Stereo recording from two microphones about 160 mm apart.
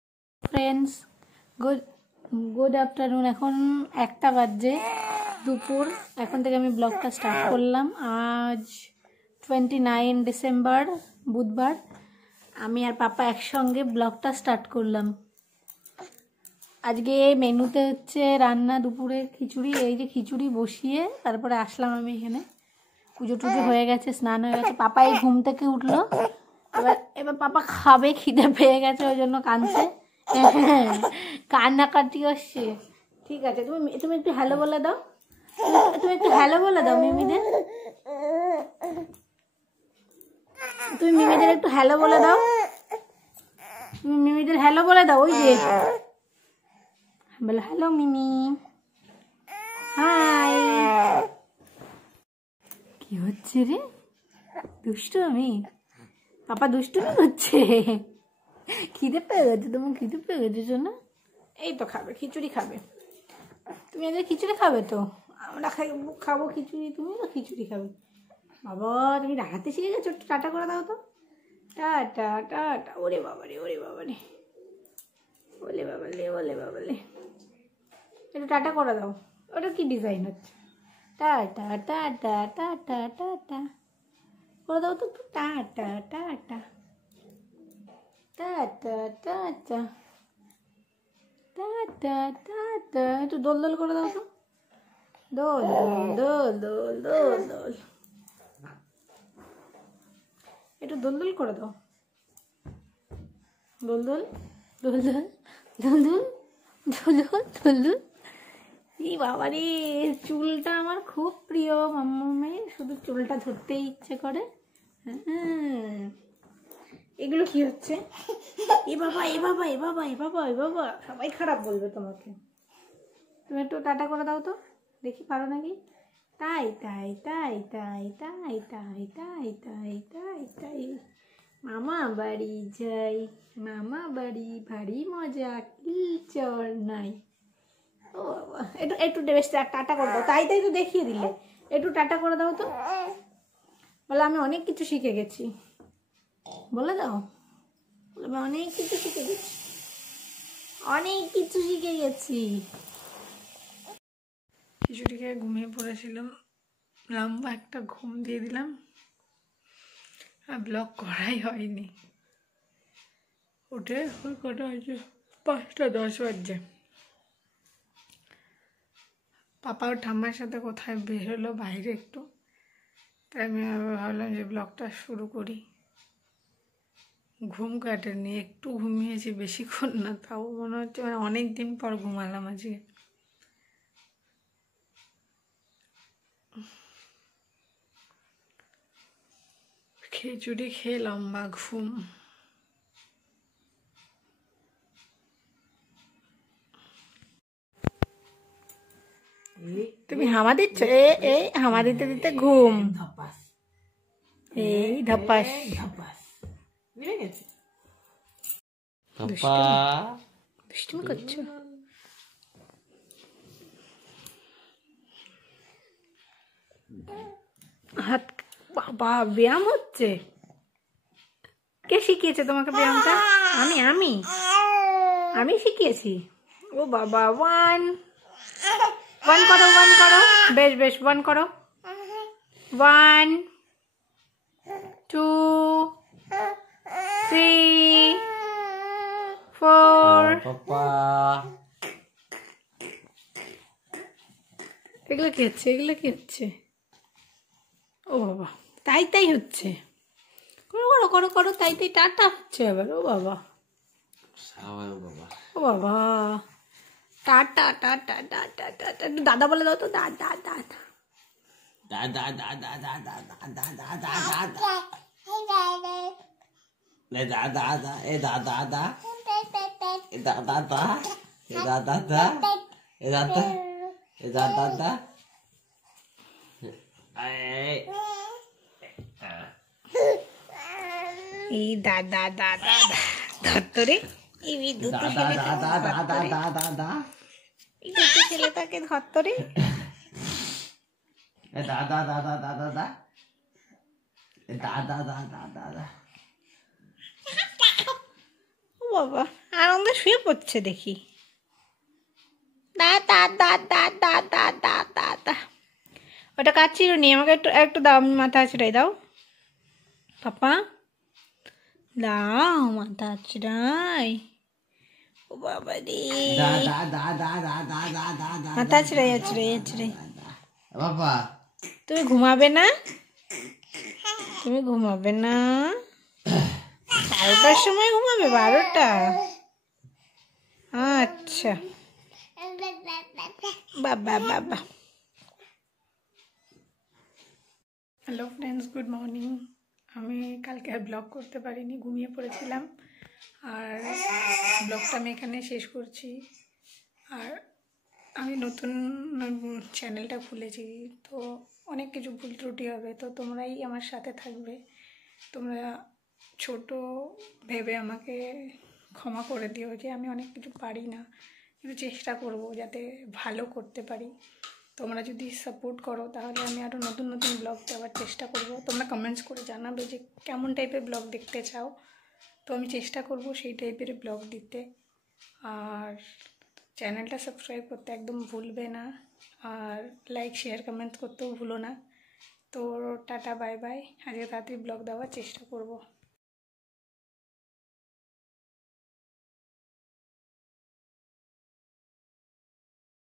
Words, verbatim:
Friends good good afternoon এখন একটা বাজে দুপুর এখন থেকে আমি ব্লগটা স্টার্ট করলাম আজ उनतीस ডিসেম্বর বুধবার আমি আর পাপা একসঙ্গে ব্লগটা স্টার্ট করলাম আজকে মেনুতে হচ্ছে রান্না দুপুরে খিচুড়ি এই যে খিচুড়ি বসিয়ে তারপরে আসলাম আমি এখানে পুজো টুজো হয়ে গেছে স্নান হয়ে গেছে পাপা এই ঘুম থেকে উঠলো এবার এবার পাপা খাবে খিদে পেয়ে গেছে ওই জন্য কাঁদছে কান্নাকাটি আসছে ঠিক আছে তুমি তুমি একটু হ্যালো বলে দাও তুমি একটু হ্যালো বলে দাও মিমিদের তুমি মিমিদের একটু হ্যালো বলে দাও তুমি মিমিদের হ্যালো বলে দাও ওই যে বলো হ্যালো মিমি হাই কি হচ্ছে রে দুষ্টু আমি পাপা দুষ্টু হচ্ছে খিদে পেয়ে গেছে তোমার খিদে পেয়ে গেছে শোনা এই তো খাবে খিচুড়ি খাবে তুমি এদের খিচুড়ি খাবে তো আমরা খাবো খাবো খিচুড়ি তুমি তো খিচুড়ি খাবে বাবা তুমি দাঁড়াতে শিখে গেছো একটু টাটা করে দাও তো টাটা টাটা ওরে বাবা রে ওরে বাবা রে ওলে বাবা লে ওলে বাবা লে একটু টাটা করে দাও ওটা কি ডিজাইন হচ্ছে টাটা টাটা টাটা টাটা করে দাও তো tata tata tata tata tata tata একটু দোল দোল করে দাও তো দোল দোল দোল দোল দোল একটু দোল দোল করে দাও দোল দোল দোল দোল দোল দোল দোল দোল দোল দোল এই বাবা রে চুলটা আমার খুব প্রিয় মাম্মামে শুধু চুলটা ধরতেই ইচ্ছে করে হ্যাঁ এগুলো কি হচ্ছে এ বাবা এ বাবা এ বাবা এ বাবা এ বাবা সবাই খারাপ বলবে তোমাকে তুমি একটু টাটা করে দাও তো দেখি পারো নাকি তাই তাই তাই তাই তাই তাই তাই তাই তাই তাই মামা বাড়ি যাই মামা বাড়ি ভারী মজা কি চর নাই ও বাবা একটু একটু বেশ টাটা করে দাও তাই তাই তো দেখিয়ে দিলে একটু টাটা করে দাও তো বলে আমি অনেক কিছু শিখে গেছি বলে দাও আমি অনেক কিছু শিখে গেছি অনেক কিছু শিখে গেছি খিচুড়িকে ঘুমিয়ে পড়েছিলাম লম্বা একটা ঘুম দিয়ে দিলাম আর ব্লগ করাই হয়নি উঠে এখন কটা হয়েছে পাঁচটা দশ বাজছে পাপা ও ঠাম্মার সাথে কোথায় বেরোলো বাইরে একটু তাই আমি ভাবলাম যে ব্লগটা শুরু করি ঘুম কাটেনি একটু ঘুমিয়েছি বেশিক্ষণ না তাও মনে হচ্ছে মানে অনেক দিন পর ঘুমালাম আজকে খিচুড়ি খেয়ে লম্বা ঘুম তুমি হামা দিচ্ছ এ হামা দিতে দিতে ঘুম এই ধাপাস ধাপাস নেমে গেছে পাপা দুষ্টুমি করছো হাত বাবা ব্যায়াম হচ্ছে কে শিখিয়েছে তোমাকে ব্যায়ামটা আমি আমি আমি শিখিয়েছি ও বাবা ওয়ান ওয়ান করো ওয়ান করো বেশ বেশ ওয়ান করো ওয়ান টু থ্রি ফোর এগুলো কি হচ্ছে এগুলো কি হচ্ছে ও বাবা তাই তাই হচ্ছে করো করো করো করো তাই তাই টাটা হচ্ছে আবার ও বাবা ও বাবা টাটা টাটা টাটা টাটা দাদা বলে দাও তো দাদা দাদা দাদা দাদা দাদা দাদা দাদা দাদা লে দাদা দাদা এ দাদা দাদা এ দাদা দাদা এ দাদা দাদা এ দাদা এ দাদা দাদা এই দাদা দাদা ধরতরে এই দুটো ছেলে দাদা দাদা দাদা দাদা এই দুটো ছেলেটাকে ধরতরে এ দাদা দাদা দাদা দাদা এ দাদা দাদা দাদা ও বাবা আনন্দে শুয়ে পড়ছে দেখি দাদা দাদা দাদা দাদা দাদা ওটা কাজ চিরুনি আমাকে একটু একটু দাও আমি মাথা আছড়াই দাও পাপা দাও মাথা আছড়াই ও বাবা রে মাথা আছড়াই আছড়াই আছড়াই বাবা তুমি ঘুমাবে না তুমি ঘুমাবে না বারোটার সময় ঘুমাবে বারোটা আচ্ছা বাবা বাবা হ্যালো ফ্রেন্ডস গুড মর্নিং আমি কালকে আর ব্লগ করতে পারিনি ঘুমিয়ে পড়েছিলাম আর ব্লগটা আমি এখানে শেষ করছি আর আমি নতুন চ্যানেলটা খুলেছি তো অনেক কিছু ভুল ত্রুটি হবে তো তোমরাই আমার সাথে থাকবে তোমরা ছোট ভেবে আমাকে ক্ষমা করে দিও যে আমি অনেক কিছু পারি না কিন্তু চেষ্টা করব যাতে ভালো করতে পারি তোমরা যদি সাপোর্ট করো তাহলে আমি আরও নতুন নতুন ব্লগ দেওয়ার চেষ্টা করব তোমরা কমেন্টস করে জানাবে যে কেমন টাইপের ব্লগ দেখতে চাও তো আমি চেষ্টা করব সেই টাইপের ব্লগ দিতে আর চ্যানেলটা সাবস্ক্রাইব করতে একদম ভুলবে না আর লাইক শেয়ার কমেন্ট করতেও ভুলো না তো টাটা বাই বাই আজকে তাড়াতাড়ি ব্লগ দেওয়ার চেষ্টা করব।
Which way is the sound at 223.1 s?
15° right (ahead or behind).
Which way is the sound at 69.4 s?
5° left (ahead or behind).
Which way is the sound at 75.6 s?
5° left (ahead or behind).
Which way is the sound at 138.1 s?
Centre (ahead or behind).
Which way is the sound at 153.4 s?
55° right (ahead or behind).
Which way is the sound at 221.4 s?
10° left (ahead or behind).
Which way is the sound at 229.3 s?
20° right (ahead or behind).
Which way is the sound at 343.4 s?
Centre (ahead or behind).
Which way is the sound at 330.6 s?
5° left (ahead or behind).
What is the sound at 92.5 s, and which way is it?
Speech, centre (ahead or behind).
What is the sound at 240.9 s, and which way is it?
Finger snapping, 35° right (ahead or behind).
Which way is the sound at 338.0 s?
5° right (ahead or behind).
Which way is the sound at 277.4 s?
25° right (ahead or behind).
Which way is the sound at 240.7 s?
20° right (ahead or behind).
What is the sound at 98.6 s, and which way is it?
Dog, 5° right (ahead or behind).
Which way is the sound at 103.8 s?
Centre (ahead or behind).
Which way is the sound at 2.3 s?
10° left (ahead or behind).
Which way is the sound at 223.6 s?
15° left (ahead or behind).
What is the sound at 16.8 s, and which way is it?
A woman's voice, centre (ahead or behind).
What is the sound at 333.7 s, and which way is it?
A woman's voice, 5° left (ahead or behind).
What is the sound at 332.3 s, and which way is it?
Child singing, centre (ahead or behind).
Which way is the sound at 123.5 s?
Centre (ahead or behind).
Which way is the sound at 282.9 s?
5° left (ahead or behind).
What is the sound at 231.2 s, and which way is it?
Speech, 15° left (ahead or behind).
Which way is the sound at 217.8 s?
10° left (ahead or behind).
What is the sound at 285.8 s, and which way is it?
A woman's voice, 5° left (ahead or behind).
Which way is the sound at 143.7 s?
Centre (ahead or behind).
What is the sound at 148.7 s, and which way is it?
Speech, 55° right (ahead or behind).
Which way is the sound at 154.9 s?
5° left (ahead or behind).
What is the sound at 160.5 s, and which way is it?
A woman's voice, centre (ahead or behind).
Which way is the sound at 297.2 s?
5° right (ahead or behind).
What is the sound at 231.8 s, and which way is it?
Babbling, 20° right (ahead or behind).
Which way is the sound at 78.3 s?
5° left (ahead or behind).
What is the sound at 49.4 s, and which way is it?
Crying, 10° right (ahead or behind).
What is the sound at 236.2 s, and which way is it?
Babbling, 20° right (ahead or behind).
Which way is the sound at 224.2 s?
15° right (ahead or behind).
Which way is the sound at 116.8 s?
5° right (ahead or behind).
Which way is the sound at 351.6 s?
5° right (ahead or behind).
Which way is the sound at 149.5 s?
55° right (ahead or behind).